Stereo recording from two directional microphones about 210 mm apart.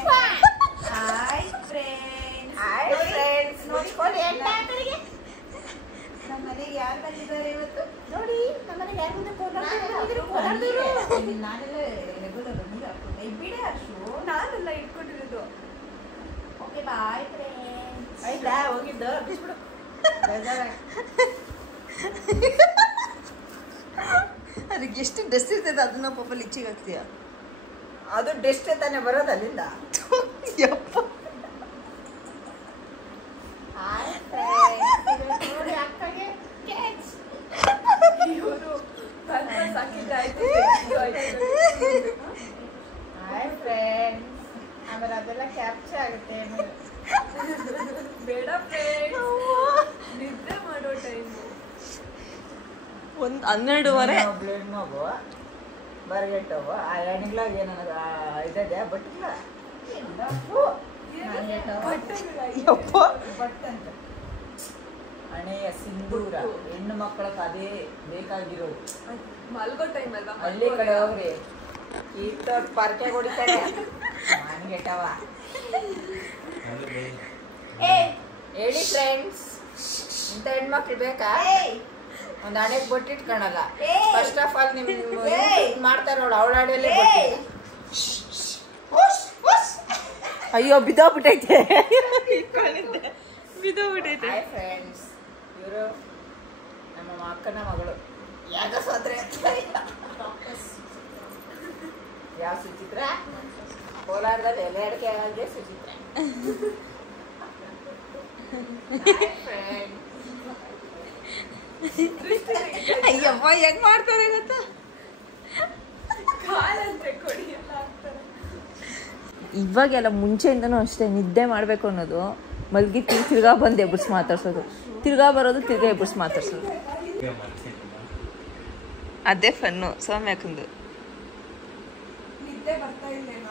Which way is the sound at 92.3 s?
45° right (ahead or behind).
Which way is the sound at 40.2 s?
5° right (ahead or behind).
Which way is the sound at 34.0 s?
5° right (ahead or behind).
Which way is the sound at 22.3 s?
15° right (ahead or behind).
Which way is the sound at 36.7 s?
25° right (ahead or behind).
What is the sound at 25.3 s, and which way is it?
A woman's voice, 15° right (ahead or behind).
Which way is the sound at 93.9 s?
10° right (ahead or behind).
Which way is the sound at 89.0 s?
30° left (ahead or behind).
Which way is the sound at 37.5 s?
5° right (ahead or behind).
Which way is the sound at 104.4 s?
15° right (ahead or behind).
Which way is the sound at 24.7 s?
15° right (ahead or behind).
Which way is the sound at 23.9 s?
10° right (ahead or behind).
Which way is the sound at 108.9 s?
25° left (ahead or behind).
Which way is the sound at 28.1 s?
10° right (ahead or behind).